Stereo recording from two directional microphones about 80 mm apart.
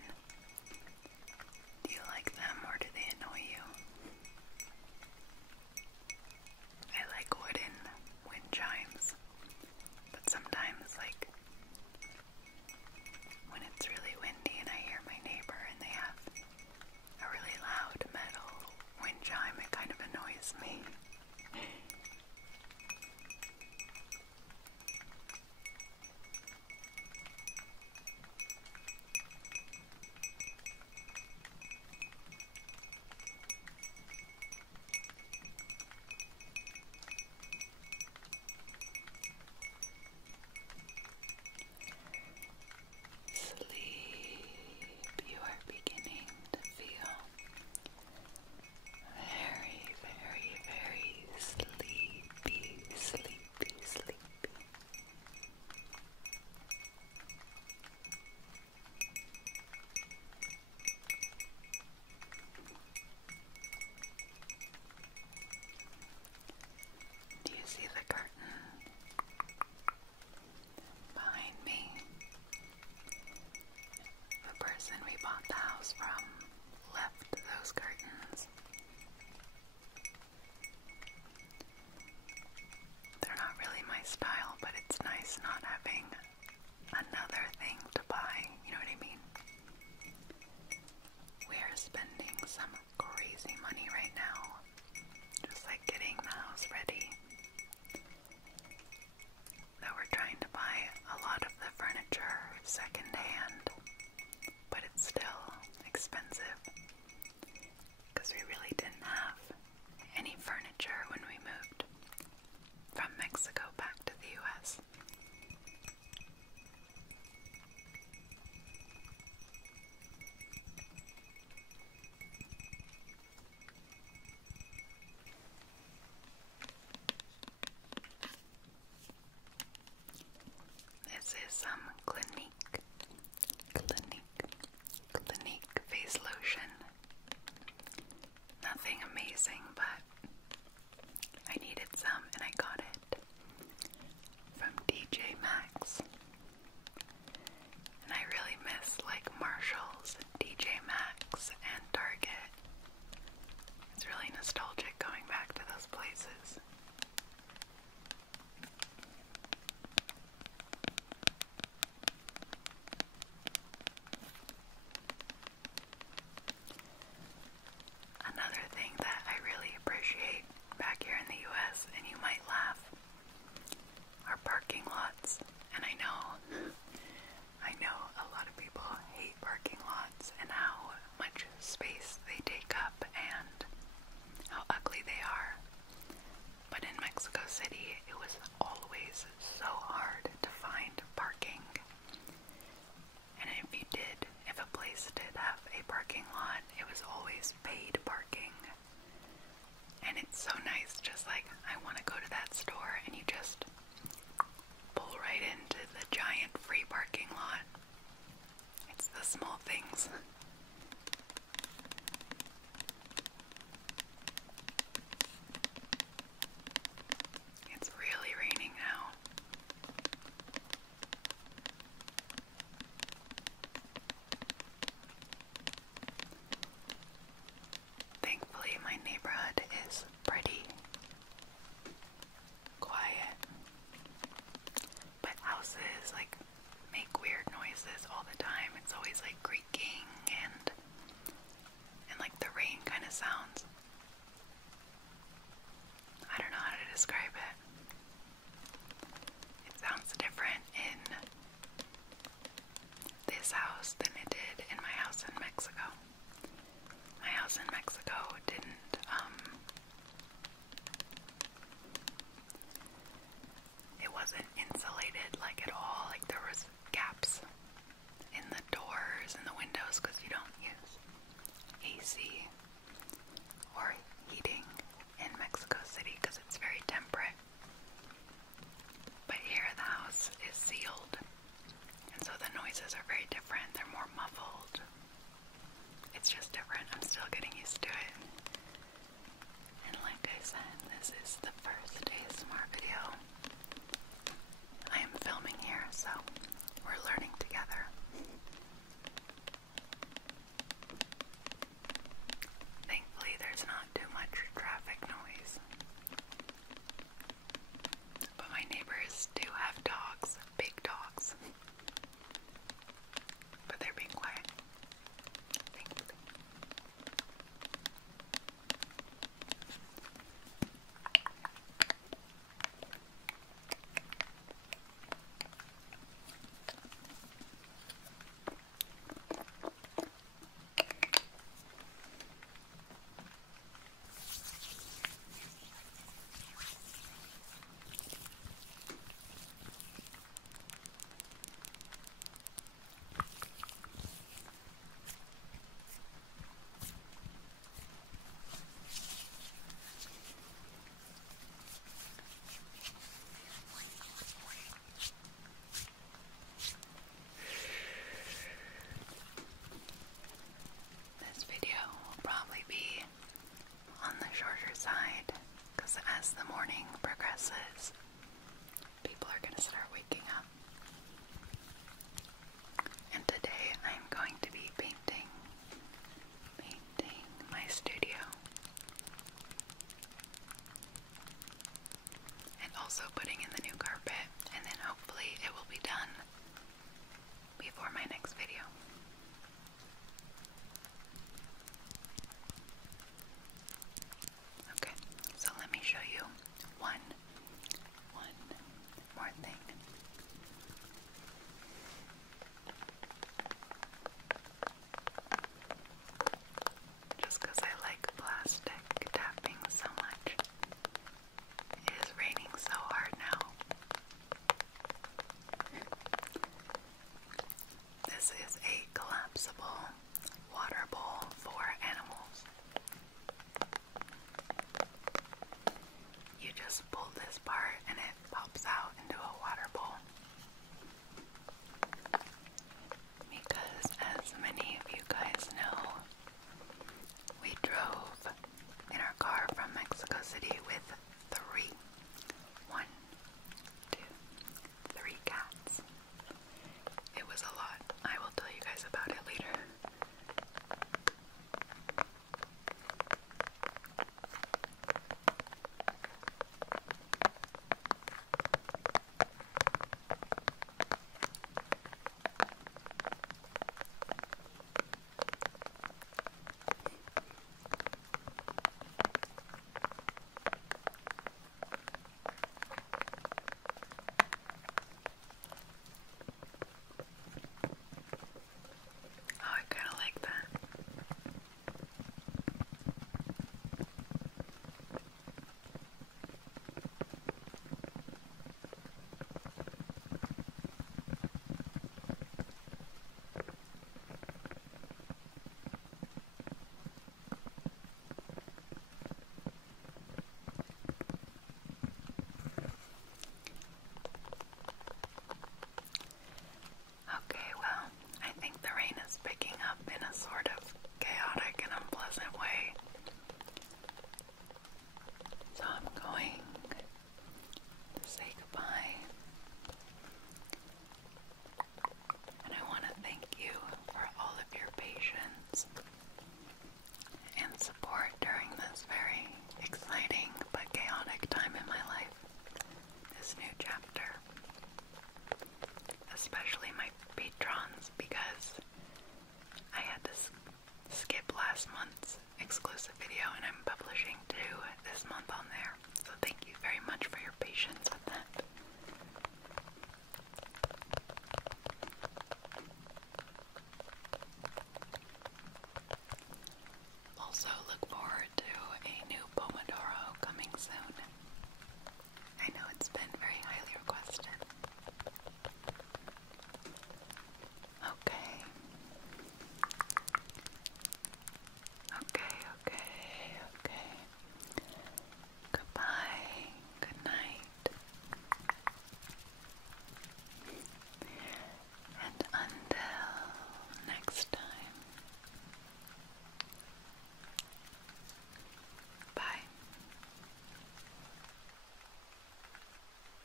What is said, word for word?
Do you like them or do they annoy you? I like wooden wind chimes, but sometimes, like, when it's really windy and I hear my neighbor and they have a really loud metal wind chime, it kind of annoys me. Style, but it's nice not having another thing to buy, you know what I mean? We're spending some crazy money right now, just like getting the house ready. Though we're trying to buy a lot of the furniture secondhand, but it's still expensive, because we really didn't have any furniture when we moved from Mexico back to the U S This is some Clinique, Clinique, Clinique face lotion. Nothing amazing, but I needed some and I got it from D J Maxx. And I really miss like Marshalls, D J Maxx, and Target. It's really nostalgic going back to those places. Another thing that I really appreciate back here in the U S, and you might laugh are parking lots. And I know, I know a lot of people hate parking lots and how much space they take up and how ugly they are. But in Mexico City, it was always so hard to find parking. And if you did, if a place did have a parking lot, it was always paid parking. And it's so nice, just like, I want to go to that store, and you just pull right into the giant free parking lot. It's the small things. It's really raining now. Thankfully, my neighborhood is pretty quiet, but houses like make weird noises all the time. It's always like creaking and and like the rain kind of sounds. I don't know how to describe it. It sounds different in this house than it did in my house in Mexico. My house in Mexico didn't, um, it wasn't insulated like at all. Like there was gaps in the doors and the windows because you don't use A C or heating in Mexico City because it's very temperate. But here the house is sealed, and so the noises are very different. They're more muffled. It's just different. I'm still getting used to it. And like I said, this is the first A S M R video I am filming here, so we're learning together. Thankfully, there's not too much traffic noise. But my neighbors do have dogs, big dogs. But they're being quiet. Side, because as the morning progresses, people are going to start waking up. And today I'm going to be painting, painting my studio, and also putting in the new carpet, and then hopefully it will be done before my next video. So let me show you one, one more thing. Just because I like plastic tapping so much. It is raining so hard now. This is a collapsible water bowl for animals. You just pull this part and it pops out into a water bowl. Because as many of you guys know, we drove in our car from Mexico City with three, one, two, three cats. It was a lot. I will tell you guys about it later.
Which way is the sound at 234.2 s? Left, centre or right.
Left.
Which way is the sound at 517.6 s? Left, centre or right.
Right.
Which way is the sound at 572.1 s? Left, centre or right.
Centre.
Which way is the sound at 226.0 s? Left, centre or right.
Centre.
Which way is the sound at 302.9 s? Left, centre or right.
Right.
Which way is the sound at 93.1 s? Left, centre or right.
Right.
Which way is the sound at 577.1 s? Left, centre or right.
Right.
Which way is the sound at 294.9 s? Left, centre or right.
Left.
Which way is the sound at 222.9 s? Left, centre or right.
Centre.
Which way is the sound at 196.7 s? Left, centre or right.
Right.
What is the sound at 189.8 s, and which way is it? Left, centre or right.
Whispering, right.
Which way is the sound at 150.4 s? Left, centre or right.
Centre.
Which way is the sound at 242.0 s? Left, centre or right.
Centre.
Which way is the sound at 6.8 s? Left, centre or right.
Left.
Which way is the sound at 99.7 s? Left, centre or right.
Left.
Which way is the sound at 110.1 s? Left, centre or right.
Centre.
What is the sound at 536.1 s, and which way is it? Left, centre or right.
Whispering, centre.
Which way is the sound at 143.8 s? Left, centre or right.
Right.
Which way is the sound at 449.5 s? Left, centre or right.
Right.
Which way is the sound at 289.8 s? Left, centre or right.
Right.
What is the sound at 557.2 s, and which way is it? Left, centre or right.
Whispering, right.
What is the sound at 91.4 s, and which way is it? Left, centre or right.
Whispering, right.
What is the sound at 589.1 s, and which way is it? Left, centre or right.
Whispering, centre.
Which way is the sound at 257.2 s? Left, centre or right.
Centre.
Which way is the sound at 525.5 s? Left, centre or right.
Right.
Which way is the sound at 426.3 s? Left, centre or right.
Centre.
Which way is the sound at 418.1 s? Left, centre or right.
Left.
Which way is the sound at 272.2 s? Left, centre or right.
Right.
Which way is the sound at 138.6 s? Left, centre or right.
Centre.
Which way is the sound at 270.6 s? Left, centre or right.
Right.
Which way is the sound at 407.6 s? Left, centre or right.
Right.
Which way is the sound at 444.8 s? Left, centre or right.
Right.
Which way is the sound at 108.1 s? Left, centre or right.
Right.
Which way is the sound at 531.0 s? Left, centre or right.
Left.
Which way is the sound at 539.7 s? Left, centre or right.
Centre.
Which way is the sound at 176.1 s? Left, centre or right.
Centre.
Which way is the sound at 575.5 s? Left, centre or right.
Left.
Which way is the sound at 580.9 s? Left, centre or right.
Left.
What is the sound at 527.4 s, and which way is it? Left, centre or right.
Whispering, left.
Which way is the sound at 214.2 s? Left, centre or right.
Right.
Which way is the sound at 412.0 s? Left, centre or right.
Centre.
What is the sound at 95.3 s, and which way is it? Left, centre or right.
Whispering, right.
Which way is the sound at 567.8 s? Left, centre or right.
Left.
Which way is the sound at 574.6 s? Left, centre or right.
Left.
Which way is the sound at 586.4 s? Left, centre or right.
Left.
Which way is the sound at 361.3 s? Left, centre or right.
Right.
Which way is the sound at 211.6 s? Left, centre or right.
Centre.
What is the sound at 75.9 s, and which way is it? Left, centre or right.
Clink, right.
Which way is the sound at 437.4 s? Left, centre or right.
Left.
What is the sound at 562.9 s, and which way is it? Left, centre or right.
Whispering, right.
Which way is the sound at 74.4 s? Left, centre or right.
Right.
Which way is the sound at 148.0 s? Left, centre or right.
Centre.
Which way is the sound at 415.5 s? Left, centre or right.
Left.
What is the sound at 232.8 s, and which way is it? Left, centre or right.
Whispering, right.